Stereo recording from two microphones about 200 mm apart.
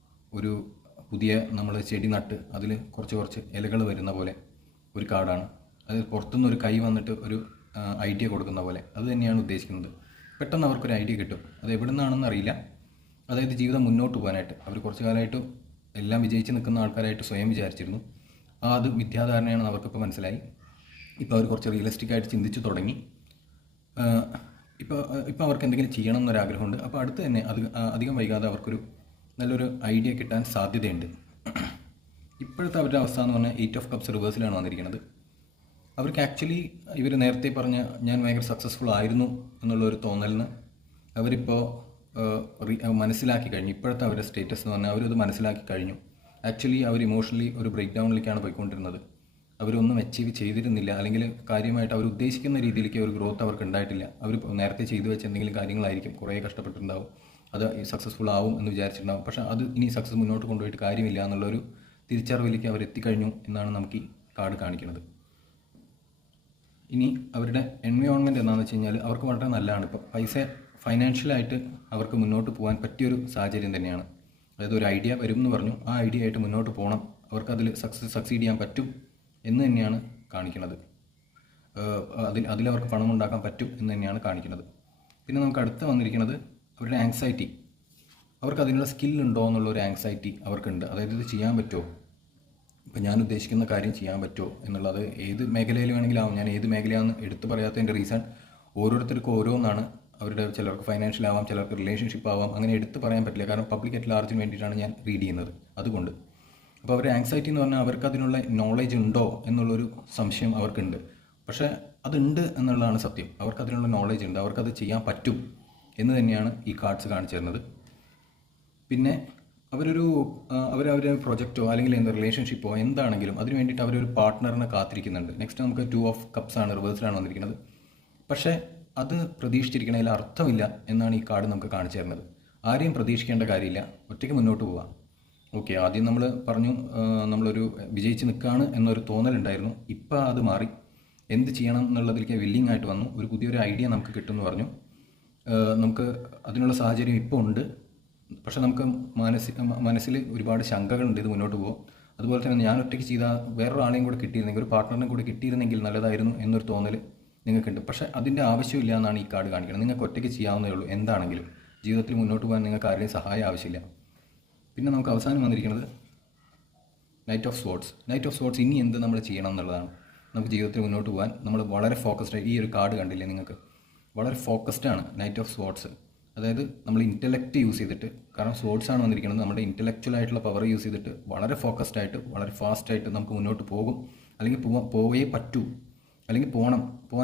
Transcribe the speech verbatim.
ഒരു പുതിയ നമ്മൾ ചെടി നട്ട് അതിൽ കുറച്ച് കുറച്ച് ഇലകൾ വരുന്ന പോലെ ഒരു കാർഡാണ്. അത് പുറത്തുനിന്ന് ഒരു കൈ വന്നിട്ട് ഒരു ഐഡിയ കൊടുക്കുന്ന പോലെ അത് തന്നെയാണ് ഉദ്ദേശിക്കുന്നത്. പെട്ടെന്ന് അവർക്കൊരു ഐഡിയ കിട്ടും. അത് എവിടെ നിന്നാണെന്ന് അറിയില്ല. അതായത് ജീവിതം മുന്നോട്ട് പോകാനായിട്ട് അവർ കുറച്ച് കാലമായിട്ട് എല്ലാം വിജയിച്ച് നിൽക്കുന്ന ആൾക്കാരായിട്ട് സ്വയം വിചാരിച്ചിരുന്നു. ആ അത് മിഥ്യാധാരണയാണെന്ന് അവർക്കിപ്പോൾ മനസ്സിലായി. ഇപ്പോൾ അവർ കുറച്ച് റിയലിസ്റ്റിക് ആയിട്ട് ചിന്തിച്ച് തുടങ്ങി. ഇപ്പോൾ ഇപ്പോൾ അവർക്ക് എന്തെങ്കിലും ചെയ്യണം എന്നൊരാഗ്രഹമുണ്ട്. അപ്പോൾ അടുത്ത് തന്നെ അത് അധികം വൈകാതെ അവർക്കൊരു നല്ലൊരു ഐഡിയ കിട്ടാൻ സാധ്യതയുണ്ട്. ഇപ്പോഴത്തെ അവരുടെ അവസ്ഥ എന്ന് പറഞ്ഞാൽ എയ്റ്റ് ഓഫ് കപ്സ് റിവേഴ്സിലാണ് വന്നിരിക്കുന്നത്. അവർക്ക് ആക്ച്വലി ഇവർ നേരത്തെ പറഞ്ഞ ഞാൻ ഭയങ്കര സക്സസ്ഫുൾ ആയിരുന്നു എന്നുള്ളൊരു തോന്നലിന് അവരിപ്പോൾ മനസ്സിലാക്കി കഴിഞ്ഞു. ഇപ്പോഴത്തെ അവരുടെ സ്റ്റേറ്റസ് എന്ന് പറഞ്ഞാൽ അവരത് മനസ്സിലാക്കി കഴിഞ്ഞു. ആക്ച്വലി അവർ ഇമോഷണലി ഒരു ബ്രേക്ക് ഡൗണിലേക്കാണ് പോയിക്കൊണ്ടിരുന്നത്. അവരൊന്നും അച്ചീവ് ചെയ്തിരുന്നില്ല, അല്ലെങ്കിൽ കാര്യമായിട്ട് അവർ ഉദ്ദേശിക്കുന്ന രീതിയിലേക്ക് ഒരു ഗ്രോത്ത് അവർക്ക് ഉണ്ടായിട്ടില്ല. അവർ നേരത്തെ ചെയ്തു വെച്ച എന്തെങ്കിലും കാര്യങ്ങളായിരിക്കും, കുറേ കഷ്ടപ്പെട്ടിട്ടുണ്ടാവും, അത് സക്സസ്ഫുൾ ആവും എന്ന് വിചാരിച്ചിട്ടുണ്ടാവും. പക്ഷേ അത് ഇനി സക്സസ് മുന്നോട്ട് കൊണ്ടുപോയിട്ട് കാര്യമില്ല എന്നുള്ളൊരു തിരിച്ചറിവിലേക്ക് അവർ എത്തിക്കഴിഞ്ഞു എന്നാണ് നമുക്ക് ഈ കാർഡ് കാണിക്കുന്നത്. ഇനി അവരുടെ എൻവയോൺമെൻറ്റ് എന്താണെന്ന് വെച്ച് കഴിഞ്ഞാൽ അവർക്ക് വളരെ നല്ലതാണ്. ഇപ്പോൾ പൈസ ഫൈനാൻഷ്യലായിട്ട് അവർക്ക് മുന്നോട്ട് പോകാൻ പറ്റിയൊരു സാഹചര്യം തന്നെയാണ്. അതായത് ഒരു ഐഡിയ വരും എന്ന് പറഞ്ഞു, ആ ഐഡിയ ആയിട്ട് മുന്നോട്ട് പോകണം, അവർക്കതിൽ സക്സസ് സക്സീഡ് ചെയ്യാൻ പറ്റും എന്ന് തന്നെയാണ് കാണിക്കുന്നത്. അതിൽ അതിലവർക്ക് പണം ഉണ്ടാക്കാൻ പറ്റും എന്ന് തന്നെയാണ് കാണിക്കുന്നത്. പിന്നെ നമുക്ക് അടുത്ത് വന്നിരിക്കുന്നത് അവരുടെ ആങ്സൈറ്റി. അവർക്ക് അതിനുള്ള സ്കില്ലുണ്ടോ എന്നുള്ളൊരു ആങ്സൈറ്റി അവർക്കുണ്ട്. അതായത് ഇത് ചെയ്യാൻ പറ്റുമോ, ഇപ്പോൾ ഞാൻ ഉദ്ദേശിക്കുന്ന കാര്യം ചെയ്യാൻ പറ്റുമോ എന്നുള്ളത്. ഏത് മേഖലയിൽ വേണമെങ്കിലും ആവും. ഞാൻ ഏത് മേഖലയാണെന്ന് എടുത്തു പറയാത്തതിൻ്റെ റീസൺ ഓരോരുത്തർക്കും ഓരോന്നാണ്. അവരുടെ ചിലർക്ക് ഫൈനാൻഷ്യൽ ആവാം, ചിലർക്ക് റിലേഷൻഷിപ്പ് ആവാം, അങ്ങനെ എടുത്ത് പറയാൻ പറ്റില്ല. കാരണം പബ്ലിക് അറ്റ് ലാർജിന് വേണ്ടിയിട്ടാണ് ഞാൻ റീഡ് ചെയ്യുന്നത്. അതുകൊണ്ട് അപ്പോൾ അവരുടെ ആങ്സൈറ്റി എന്ന് പറഞ്ഞാൽ അവർക്ക് അതിനുള്ള നോളേജ് ഉണ്ടോ എന്നുള്ളൊരു സംശയം അവർക്കുണ്ട്. പക്ഷേ അതുണ്ട് എന്നുള്ളതാണ് സത്യം. അവർക്കതിനുള്ള നോളേജ് ഉണ്ട്, അവർക്കത് ചെയ്യാൻ പറ്റും എന്ന് തന്നെയാണ് ഈ കാർഡ്സ് കാണിച്ചു തരുന്നത്. പിന്നെ അവരൊരു അവരവരുടെ പ്രൊജക്റ്റോ അല്ലെങ്കിൽ എന്താ റിലേഷൻഷിപ്പോ എന്താണെങ്കിലും അതിന് വേണ്ടിയിട്ട് അവരൊരു പാർട്ട്ണറിനെ കാത്തിരിക്കുന്നുണ്ട്. നെക്സ്റ്റ് നമുക്ക് ടു ഓഫ് കപ്സ് ആണ്, റിവേഴ്സിലാണ് വന്നിരിക്കുന്നത്. പക്ഷേ അത് പ്രതീക്ഷിച്ചിരിക്കണതിൽ അർത്ഥമില്ല എന്നാണ് ഈ കാർഡ് നമുക്ക് കാണിച്ചു തരുന്നത്. ആരെയും പ്രതീക്ഷിക്കേണ്ട കാര്യമില്ല, ഒറ്റയ്ക്ക് മുന്നോട്ട് പോകാം. ഓക്കെ, ആദ്യം നമ്മൾ പറഞ്ഞു നമ്മളൊരു വിജയിച്ച് നിൽക്കുകയാണ് എന്നൊരു തോന്നലുണ്ടായിരുന്നു. ഇപ്പോൾ അത് മാറി, എന്ത് ചെയ്യണം എന്നുള്ളതിലേക്ക് വില്ലിങ് ആയിട്ട് വന്നു. ഒരു പുതിയൊരു ഐഡിയ നമുക്ക് കിട്ടുമെന്ന് പറഞ്ഞു. നമുക്ക് അതിനുള്ള സാഹചര്യം ഇപ്പോൾ ഉണ്ട്. പക്ഷേ നമുക്ക് മനസ്സിൽ മനസ്സിൽ ഒരുപാട് ശങ്കകളുണ്ട് ഇത് മുന്നോട്ട് പോകും. അതുപോലെ തന്നെ ഞാൻ ഒറ്റയ്ക്ക് ചെയ്താൽ വേറൊരാളെയും കൂടെ കിട്ടിയിരുന്നെങ്കിൽ, ഒരു പാർട്ട്ണറിനെ കൂടെ കിട്ടിയിരുന്നെങ്കിൽ നല്ലതായിരുന്നു എന്നൊരു തോന്നൽ നിങ്ങൾക്കുണ്ട്. പക്ഷേ അതിൻ്റെ ആവശ്യമില്ല എന്നാണ് ഈ കാർഡ് കാണിക്കുന്നത്. നിങ്ങൾക്ക് ഒറ്റയ്ക്ക് ചെയ്യാവുന്നതേ ഉള്ളൂ. എന്താണെങ്കിലും ജീവിതത്തിൽ മുന്നോട്ട് പോകാൻ നിങ്ങൾക്ക് ആരുടെയും സഹായം ആവശ്യമില്ല. പിന്നെ നമുക്ക് അവസാനം വന്നിരിക്കുന്നത് knight of swords. Knight of swords ഇനി എന്ത് നമ്മൾ ചെയ്യണം എന്നുള്ളതാണ്. നമുക്ക് ജീവിതത്തിൽ മുന്നോട്ട് പോകാൻ നമ്മൾ വളരെ ഫോക്കസ്ഡ്. ഈ ഒരു കാർഡ് കണ്ടില്ലേ നിങ്ങൾക്ക്, വളരെ ഫോക്കസ്ഡാണ് നൈറ്റ് ഓഫ് സ്വോർഡ്സ്. അതായത് നമ്മൾ ഇൻ്റലക്റ്റ് യൂസ് ചെയ്തിട്ട്, കാരണം സ്വോർഡ്സ് ആണ് വന്നിരിക്കുന്നത്, നമ്മുടെ ഇൻ്റലക്ച്വൽ ആയിട്ടുള്ള പവർ യൂസ് ചെയ്തിട്ട് വളരെ ഫോക്കസ്ഡ് ആയിട്ട് വളരെ ഫാസ്റ്റായിട്ട് നമുക്ക് മുന്നോട്ട് പോകും. അല്ലെങ്കിൽ പോവാൻ പോയേ പറ്റൂ, അല്ലെങ്കിൽ പോകണം പോകാൻ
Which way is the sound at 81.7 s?
50° left (ahead or behind).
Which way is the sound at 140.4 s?
55° left (ahead or behind).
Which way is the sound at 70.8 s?
50° left (ahead or behind).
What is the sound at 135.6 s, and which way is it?
A man's voice, 50° left (ahead or behind).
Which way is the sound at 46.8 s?
50° left (ahead or behind).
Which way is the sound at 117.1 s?
50° left (ahead or behind).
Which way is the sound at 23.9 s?
55° left (ahead or behind).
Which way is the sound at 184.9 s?
55° left (ahead or behind).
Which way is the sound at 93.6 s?
50° left (ahead or behind).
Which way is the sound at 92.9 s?
50° left (ahead or behind).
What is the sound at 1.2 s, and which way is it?
A man's voice, 55° left (ahead or behind).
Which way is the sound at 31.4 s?
50° left (ahead or behind).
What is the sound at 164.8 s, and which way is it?
Speech, 55° left (ahead or behind).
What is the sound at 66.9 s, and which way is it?
A man's voice, 55° left (ahead or behind).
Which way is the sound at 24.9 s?
50° left (ahead or behind).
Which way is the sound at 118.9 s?
55° left (ahead or behind).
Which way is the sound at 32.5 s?
55° left (ahead or behind).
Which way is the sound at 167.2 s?
50° left (ahead or behind).